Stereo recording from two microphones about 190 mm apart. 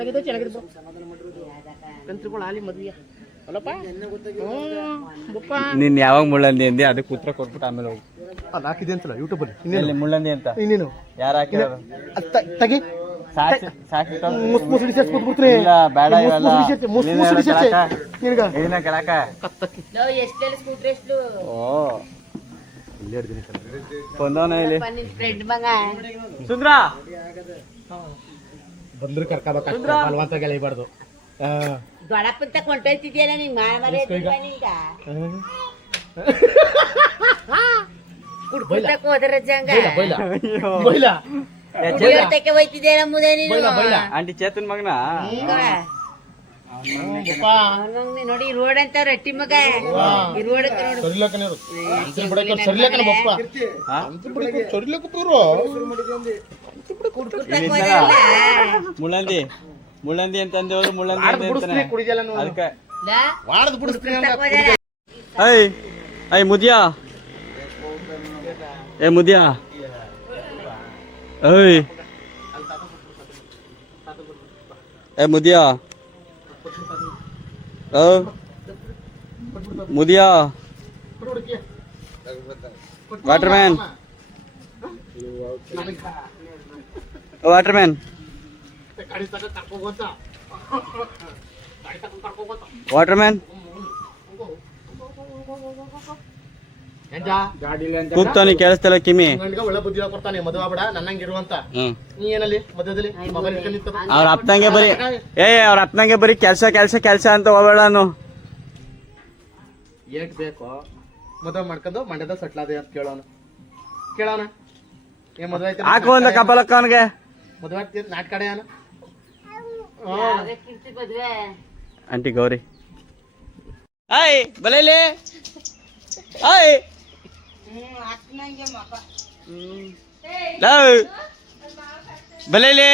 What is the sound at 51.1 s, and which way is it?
Speech, 35° right (ahead or behind).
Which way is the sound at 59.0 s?
35° left (ahead or behind).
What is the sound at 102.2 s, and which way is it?
A man's voice, centre (ahead or behind).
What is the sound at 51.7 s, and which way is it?
A woman's voice, 50° right (ahead or behind).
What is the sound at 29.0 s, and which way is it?
A woman's voice, 50° right (ahead or behind).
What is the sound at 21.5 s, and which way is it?
Speech, 20° right (ahead or behind).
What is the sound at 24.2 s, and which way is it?
Speech, 15° right (ahead or behind).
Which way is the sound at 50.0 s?
35° right (ahead or behind).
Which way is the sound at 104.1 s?
25° left (ahead or behind).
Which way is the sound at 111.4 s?
Centre (ahead or behind).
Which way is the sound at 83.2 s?
15° left (ahead or behind).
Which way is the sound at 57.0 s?
60° right (ahead or behind).